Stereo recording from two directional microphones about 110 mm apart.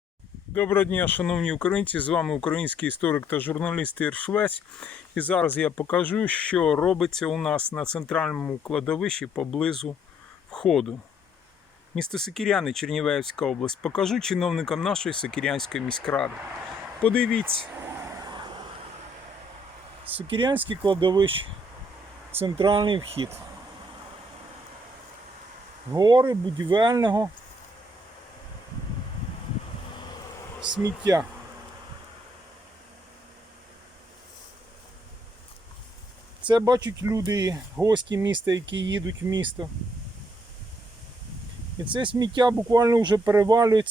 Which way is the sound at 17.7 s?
20° right (ahead or behind).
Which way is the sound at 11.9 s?
5° left (ahead or behind).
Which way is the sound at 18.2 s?
45° right (ahead or behind).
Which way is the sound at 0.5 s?
15° left (ahead or behind).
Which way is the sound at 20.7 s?
50° right (ahead or behind).